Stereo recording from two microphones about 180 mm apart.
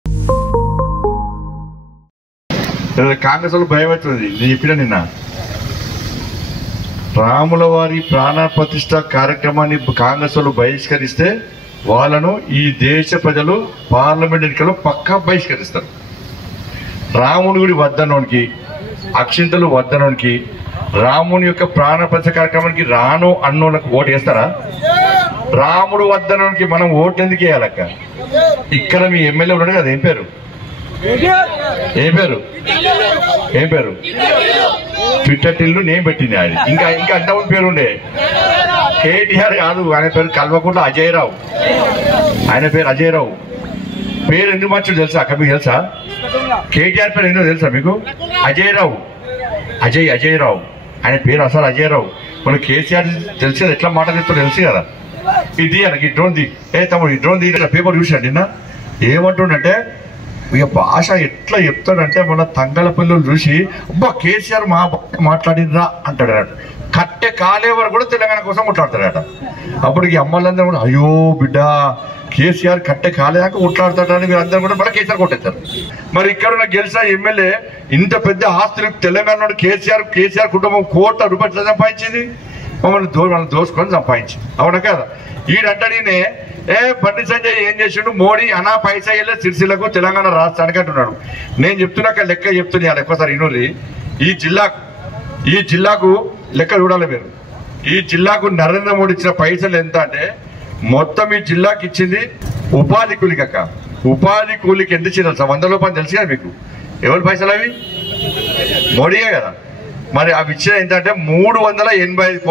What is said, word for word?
కాంగ్రెస్ వాళ్ళు భయం అవుతుంది. నేను చెప్పిన నిన్న రాముల వారి ప్రాణ ప్రతిష్ఠ కార్యక్రమాన్ని కాంగ్రెస్ వాళ్ళు బహిష్కరిస్తే వాళ్ళను ఈ దేశ ప్రజలు పార్లమెంట్ ఎన్నికల్లో పక్కా బహిష్కరిస్తారు. రాముని గుడి వద్దనోనికి, అక్షింతలు వద్దనోనికి, రాముని యొక్క ప్రాణ ప్రతిష్ఠ కార్యక్రమానికి రాను అన్నోళ్ళకు ఓటు వేస్తారా? రాముడు వద్దనోనికి మనం ఓట్లు ఎందుకు వేయాలక్క? ఇక్కడ మీ ఎమ్మెల్యే ఉన్నాడు కదా, ఏం పేరు ఏం పేరు ఏం పేరు పిట్టటిల్లు నేను పెట్టింది ఆయన. ఇంకా ఇంకా అంతమంది పేరు ఉండే. కేటీఆర్ కాదు, ఆయన పేరు కల్వకుంట్ల అజయ్ రావు. ఆయన పేరు అజయ్ రావు. పేరు ఎందుకు మార్చాడు తెలుసా అక్క? మీకు తెలుసా? కేటీఆర్ పేరు ఎందుకు తెలుసా మీకు? అజయ్ రావు. అజయ్ అజయ్ రావు ఆయన పేరు అసలు అజయ్ రావు. మన కేసీఆర్ తెలిసి కదా ఎట్లా మాట్లాడుతాడో తెలుసు కదా. ఇది అనకి ఈ డ్రోన్ ది ఏ తమ్ముడు ఈ డ్రోన్ ది పేపర్ చూసాడు నిన్న. ఏమంటుండంటే ఇక భాష ఎట్లా చెప్తాడంటే మన తంగలపల్లి చూసి అబ్బా కేసీఆర్ మా మాట్లాడినరా అంటాడు. కట్టె కాలే వరకు కూడా తెలంగాణ కోసం కొట్లాడతాడట. అప్పుడు ఈ అమ్మాయిలందరూ కూడా అయ్యో బిడ్డ కేసీఆర్ కట్టె కాలేదాకా కొట్లాడతాడని వీళ్ళందరూ కూడా మళ్ళీ కేసీఆర్ కొట్టేస్తారు. మరి ఇక్కడ ఉన్న గెలిచిన ఎమ్మెల్యే ఇంత పెద్ద ఆస్తులు తెలంగాణలో కేసీఆర్ కేసీఆర్ కుటుంబం కోట్ల రూపాయలు సంపాదించింది, మమ్మల్ని దో మనం దోసుకొని సంపాదించింది. అవునా కదా? ఈడంటాడినే ఏ బండి సంజయ్ ఏం చేసిండు? మోడీ అనా పైసా వెళ్ళే సిరిసిల్లకు తెలంగాణ రాష్ట్రానికి అంటున్నాడు. నేను చెప్తున్నాక లెక్క చెప్తున్నా ఎక్కువసారి ఇనూరి. ఈ జిల్లాకు ఈ జిల్లాకు లెక్క చూడాలి మీరు. ఈ జిల్లాకు నరేంద్ర మోడీ ఇచ్చిన పైసలు ఎంత అంటే మొత్తం ఈ జిల్లాకి ఇచ్చింది ఉపాధి కూలికి అక్క. ఉపాధి కూలికి ఎంత ఇచ్చింది తెలుసా? వంద రూపాయలు తెలుసు కదా మీకు. ఎవరి పైసలు అవి? మోడీయే కదా. మరి అవి ఇచ్చిన ఎంత అంటే మూడు వందల ఎనభై ఐదు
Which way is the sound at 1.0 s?
5° left (ahead or behind).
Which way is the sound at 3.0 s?
15° left (ahead or behind).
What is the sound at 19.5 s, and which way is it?
A man's voice, 15° left (ahead or behind).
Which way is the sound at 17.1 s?
15° left (ahead or behind).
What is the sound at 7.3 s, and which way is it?
A man's voice, 15° left (ahead or behind).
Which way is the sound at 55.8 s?
15° left (ahead or behind).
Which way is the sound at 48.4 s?
25° left (ahead or behind).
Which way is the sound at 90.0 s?
Centre (ahead or behind).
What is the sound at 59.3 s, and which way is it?
A man's voice, centre (ahead or behind).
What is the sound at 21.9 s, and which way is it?
Speech, 5° left (ahead or behind).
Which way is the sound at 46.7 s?
20° left (ahead or behind).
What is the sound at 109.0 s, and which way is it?
A man's voice, centre (ahead or behind).